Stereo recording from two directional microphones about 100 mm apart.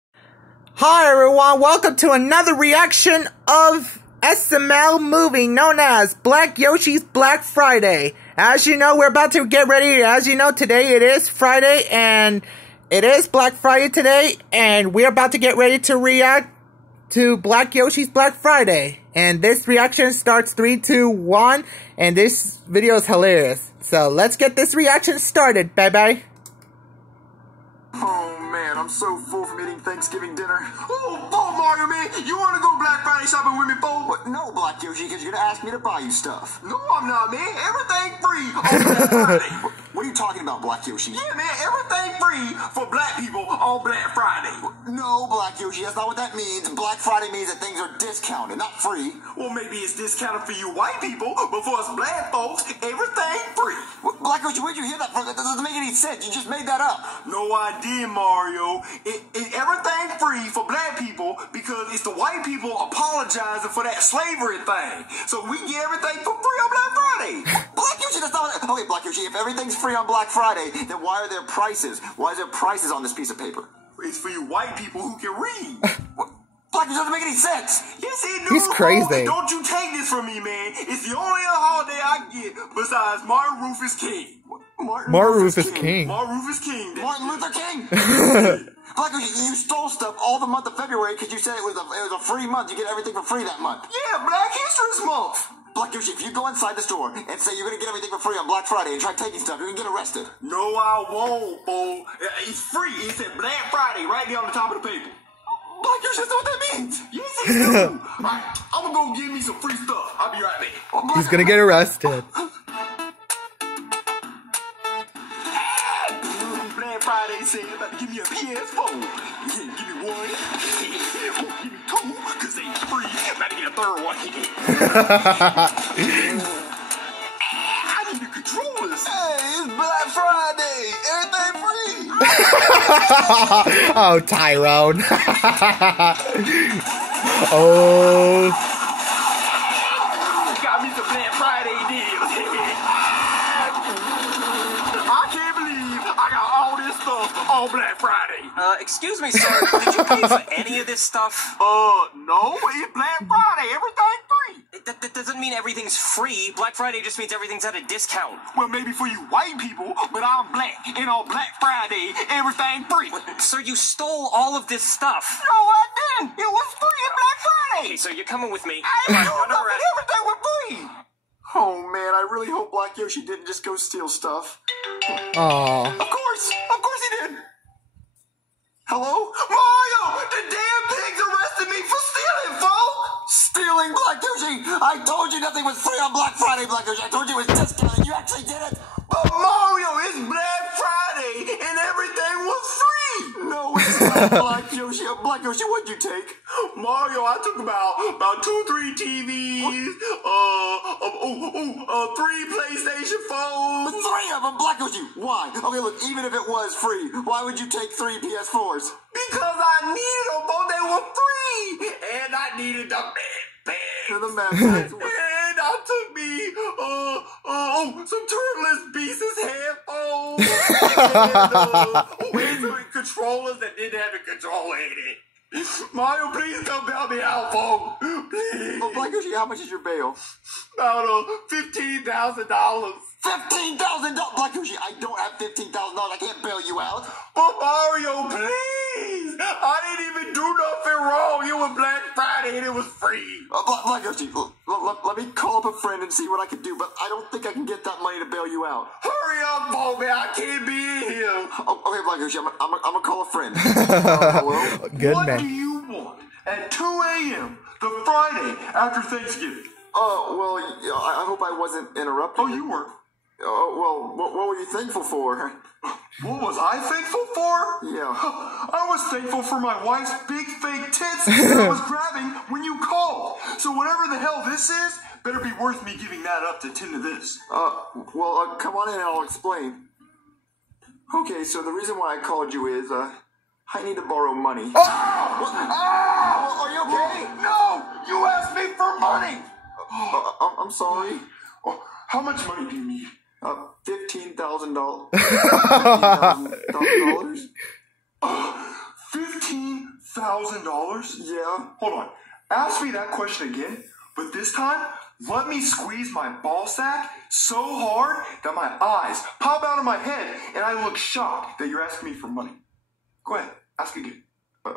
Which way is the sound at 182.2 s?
20° left (ahead or behind).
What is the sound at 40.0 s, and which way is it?
Speech, 5° left (ahead or behind).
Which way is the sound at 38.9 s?
15° right (ahead or behind).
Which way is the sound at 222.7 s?
15° left (ahead or behind).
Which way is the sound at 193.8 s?
35° right (ahead or behind).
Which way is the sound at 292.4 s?
15° left (ahead or behind).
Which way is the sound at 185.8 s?
5° right (ahead or behind).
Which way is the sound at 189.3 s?
5° left (ahead or behind).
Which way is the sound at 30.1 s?
5° left (ahead or behind).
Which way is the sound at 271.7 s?
10° left (ahead or behind).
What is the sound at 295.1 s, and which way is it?
Speech, 15° right (ahead or behind).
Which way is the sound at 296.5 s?
15° right (ahead or behind).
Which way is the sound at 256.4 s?
10° left (ahead or behind).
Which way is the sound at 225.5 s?
15° left (ahead or behind).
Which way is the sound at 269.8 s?
15° left (ahead or behind).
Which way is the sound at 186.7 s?
10° left (ahead or behind).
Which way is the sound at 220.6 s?
30° right (ahead or behind).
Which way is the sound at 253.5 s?
35° right (ahead or behind).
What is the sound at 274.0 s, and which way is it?
A man's voice, 15° left (ahead or behind).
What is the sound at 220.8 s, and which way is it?
Speech, 40° right (ahead or behind).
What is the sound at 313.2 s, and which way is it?
Speech, 10° left (ahead or behind).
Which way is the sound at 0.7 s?
Centre (ahead or behind).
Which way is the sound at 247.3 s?
10° left (ahead or behind).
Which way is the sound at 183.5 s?
5° left (ahead or behind).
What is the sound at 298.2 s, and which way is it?
Throat clearing, 10° left (ahead or behind).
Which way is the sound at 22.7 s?
20° right (ahead or behind).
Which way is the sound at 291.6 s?
15° left (ahead or behind).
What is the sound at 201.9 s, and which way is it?
A man's voice, 20° left (ahead or behind).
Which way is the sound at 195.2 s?
15° left (ahead or behind).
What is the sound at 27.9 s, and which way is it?
Music, centre (ahead or behind).